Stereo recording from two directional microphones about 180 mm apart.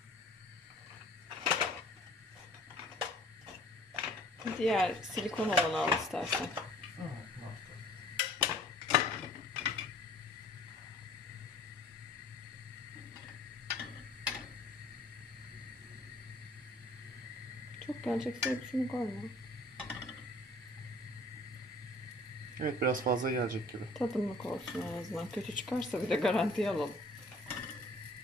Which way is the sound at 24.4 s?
5° left (ahead or behind).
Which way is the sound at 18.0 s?
5° right (ahead or behind).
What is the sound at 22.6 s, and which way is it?
Speech, 50° right (ahead or behind).